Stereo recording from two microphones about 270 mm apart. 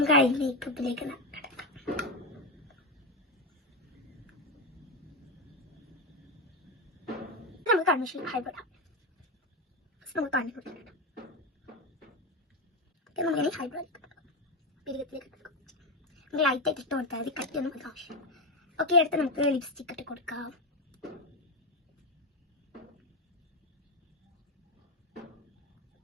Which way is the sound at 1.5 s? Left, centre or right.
Centre.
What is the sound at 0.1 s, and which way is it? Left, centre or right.
A woman's voice, centre.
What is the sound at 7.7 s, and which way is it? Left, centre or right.
Speech, centre.